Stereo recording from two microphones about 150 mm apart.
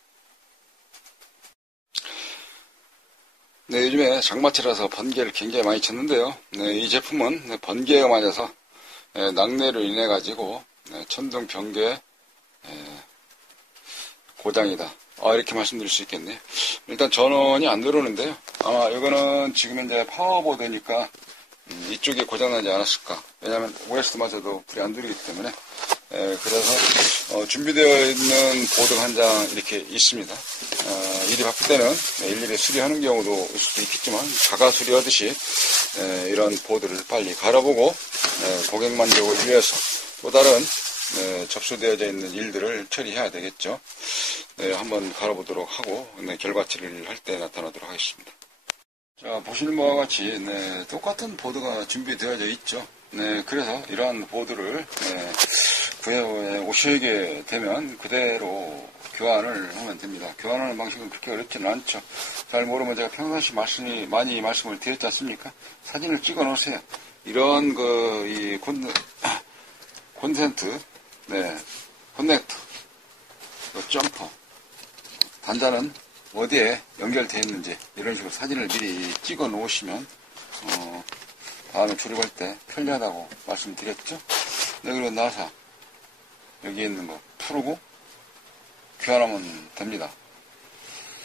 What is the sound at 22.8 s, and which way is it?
Speech, 5° left (ahead or behind).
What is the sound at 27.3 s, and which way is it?
Speech, centre (ahead or behind).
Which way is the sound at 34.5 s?
5° right (ahead or behind).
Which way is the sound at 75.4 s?
20° left (ahead or behind).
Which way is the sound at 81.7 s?
10° left (ahead or behind).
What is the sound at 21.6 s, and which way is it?
Speech, 5° left (ahead or behind).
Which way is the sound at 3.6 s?
Centre (ahead or behind).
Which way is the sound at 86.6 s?
10° right (ahead or behind).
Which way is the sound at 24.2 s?
20° left (ahead or behind).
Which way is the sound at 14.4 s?
5° right (ahead or behind).